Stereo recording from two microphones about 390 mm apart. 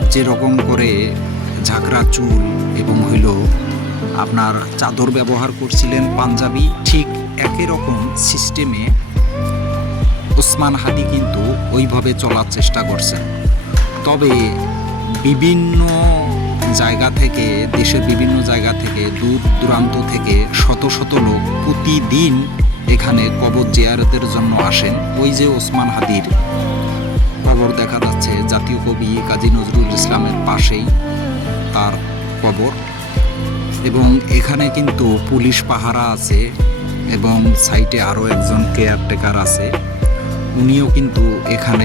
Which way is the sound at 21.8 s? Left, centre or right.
Right.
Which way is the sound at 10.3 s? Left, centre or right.
Right.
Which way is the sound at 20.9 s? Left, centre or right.
Right.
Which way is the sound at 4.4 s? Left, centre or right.
Right.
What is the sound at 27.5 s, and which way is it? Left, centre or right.
Speech, right.